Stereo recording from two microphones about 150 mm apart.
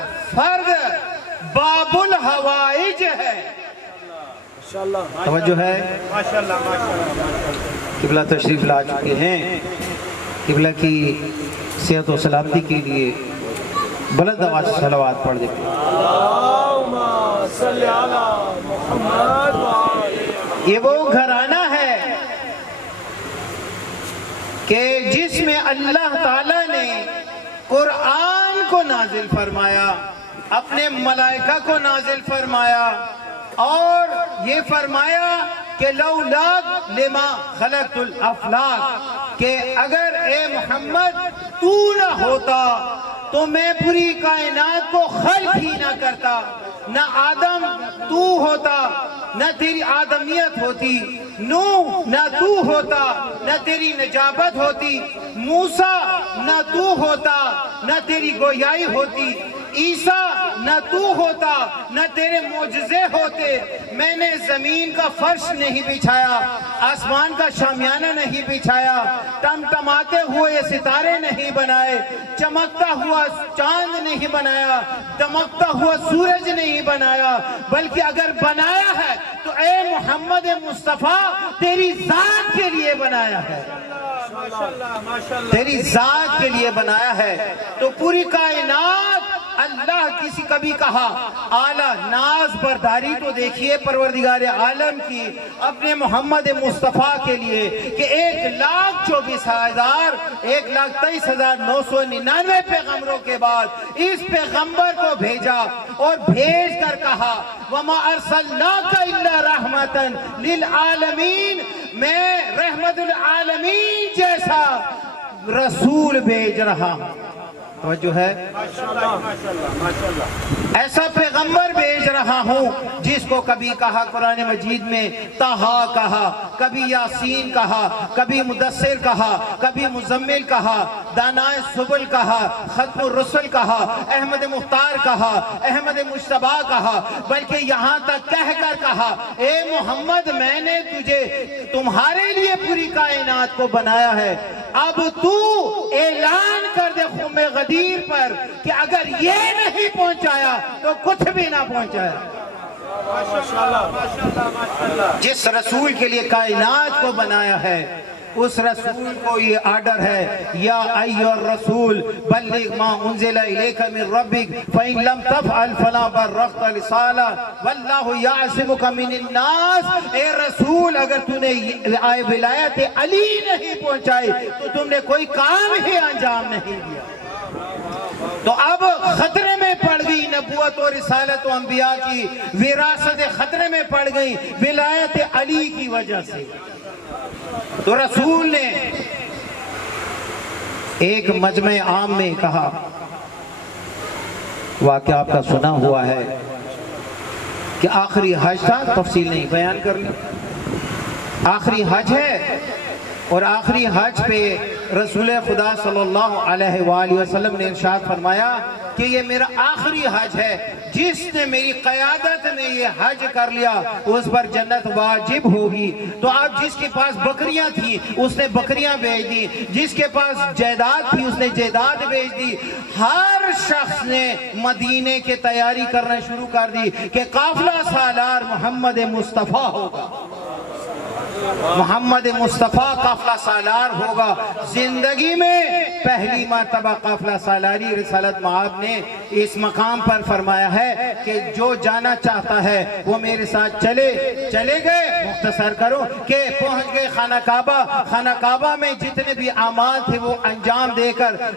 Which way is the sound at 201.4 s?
20° left (ahead or behind).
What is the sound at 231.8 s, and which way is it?
A man's voice, 20° left (ahead or behind).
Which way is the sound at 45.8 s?
20° left (ahead or behind).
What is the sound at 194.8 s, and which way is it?
A man's voice, 20° left (ahead or behind).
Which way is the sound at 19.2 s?
Centre (ahead or behind).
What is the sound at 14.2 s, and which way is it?
A man's voice, 20° left (ahead or behind).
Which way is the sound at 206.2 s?
20° left (ahead or behind).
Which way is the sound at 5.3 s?
20° left (ahead or behind).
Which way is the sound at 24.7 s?
20° left (ahead or behind).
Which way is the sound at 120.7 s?
20° left (ahead or behind).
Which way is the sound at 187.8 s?
20° left (ahead or behind).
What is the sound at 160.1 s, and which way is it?
A man's voice, 20° left (ahead or behind).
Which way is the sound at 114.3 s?
20° left (ahead or behind).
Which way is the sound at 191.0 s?
20° left (ahead or behind).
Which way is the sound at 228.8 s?
20° left (ahead or behind).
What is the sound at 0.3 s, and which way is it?
A man's voice, 20° left (ahead or behind).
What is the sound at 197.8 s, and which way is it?
A man's voice, 20° left (ahead or behind).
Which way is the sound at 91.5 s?
20° left (ahead or behind).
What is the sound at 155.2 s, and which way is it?
A man's voice, 20° left (ahead or behind).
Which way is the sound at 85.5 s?
20° left (ahead or behind).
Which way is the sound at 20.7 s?
20° left (ahead or behind).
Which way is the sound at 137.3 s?
20° left (ahead or behind).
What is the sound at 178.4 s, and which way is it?
A man's voice, 20° left (ahead or behind).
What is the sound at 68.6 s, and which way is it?
A man's voice, 20° left (ahead or behind).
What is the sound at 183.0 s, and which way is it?
A man's voice, 20° left (ahead or behind).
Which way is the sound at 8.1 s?
20° left (ahead or behind).